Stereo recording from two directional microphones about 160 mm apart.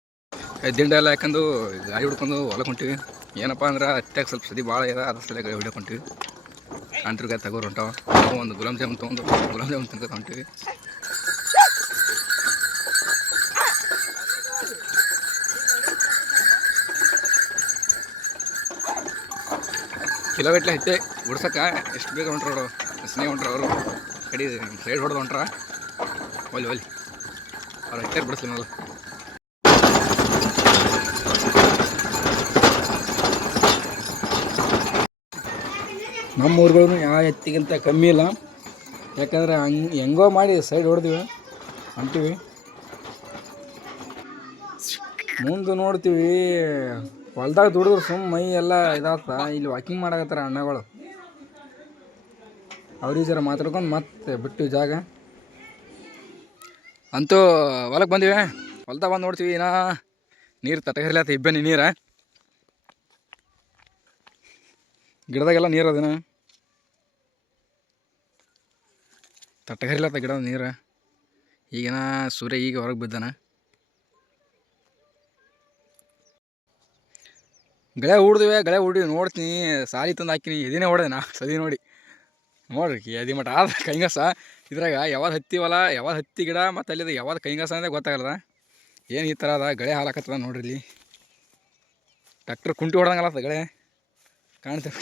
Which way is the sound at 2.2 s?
35° right (ahead or behind).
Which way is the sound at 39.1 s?
30° left (ahead or behind).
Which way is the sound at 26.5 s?
Centre (ahead or behind).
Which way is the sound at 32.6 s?
20° left (ahead or behind).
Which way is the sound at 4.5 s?
15° right (ahead or behind).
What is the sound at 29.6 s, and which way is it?
Breaking, 25° left (ahead or behind).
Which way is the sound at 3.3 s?
Centre (ahead or behind).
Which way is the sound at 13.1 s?
5° right (ahead or behind).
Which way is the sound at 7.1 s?
5° left (ahead or behind).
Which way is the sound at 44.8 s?
Centre (ahead or behind).